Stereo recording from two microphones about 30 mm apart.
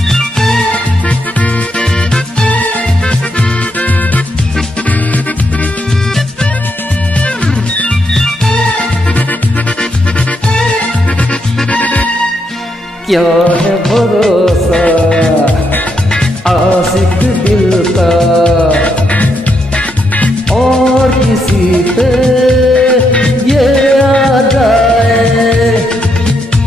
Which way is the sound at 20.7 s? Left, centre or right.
Centre.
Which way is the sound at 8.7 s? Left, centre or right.
Left.